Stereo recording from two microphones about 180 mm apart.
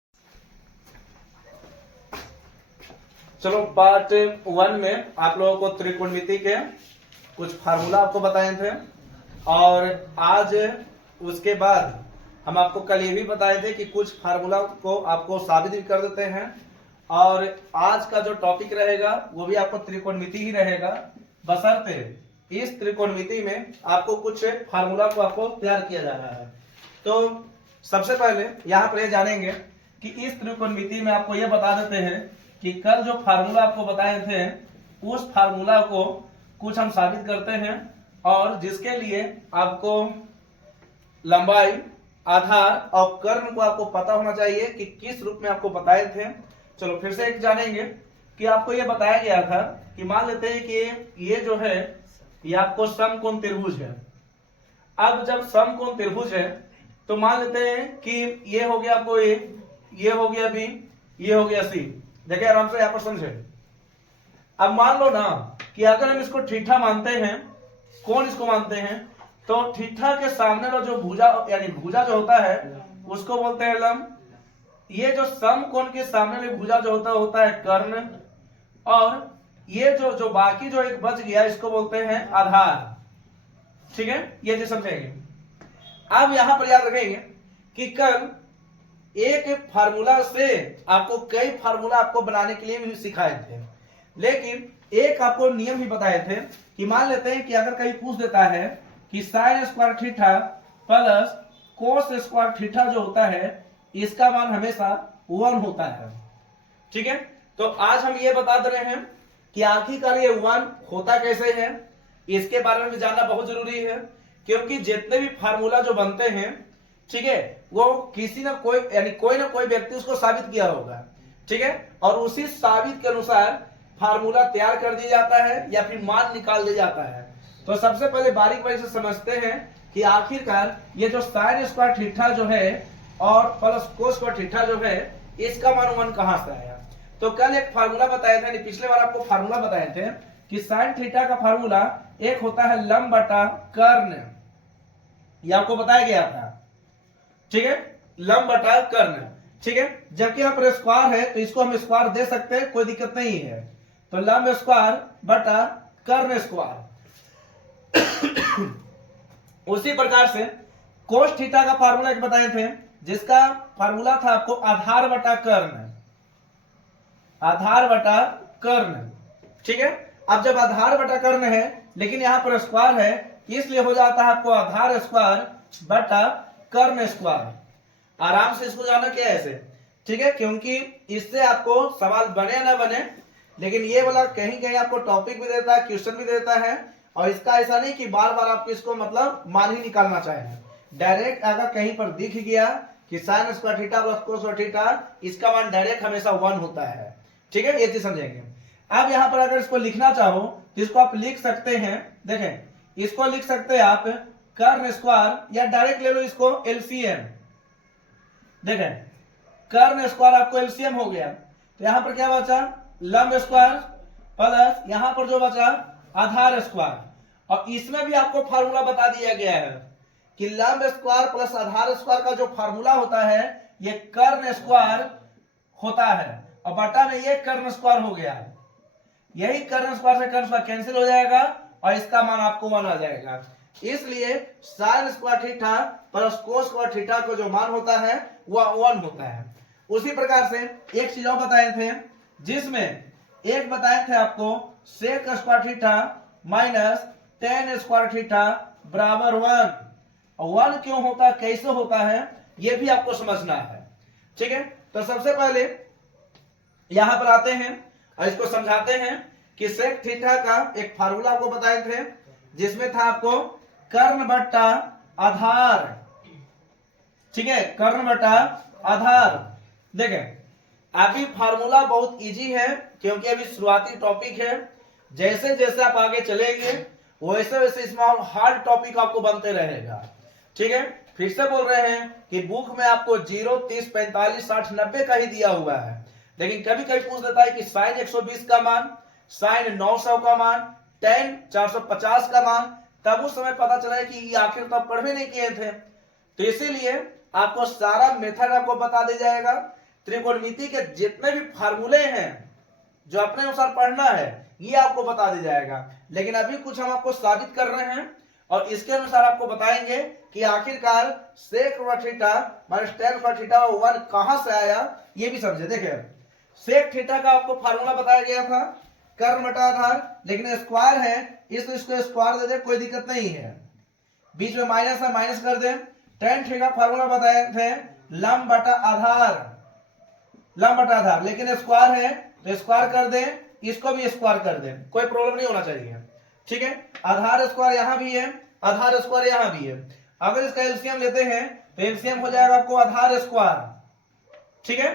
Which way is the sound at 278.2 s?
25° right (ahead or behind).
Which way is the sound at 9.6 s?
20° right (ahead or behind).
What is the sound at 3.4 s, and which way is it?
A man's voice, 20° right (ahead or behind).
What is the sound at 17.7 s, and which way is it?
A man's voice, 25° right (ahead or behind).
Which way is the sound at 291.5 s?
25° right (ahead or behind).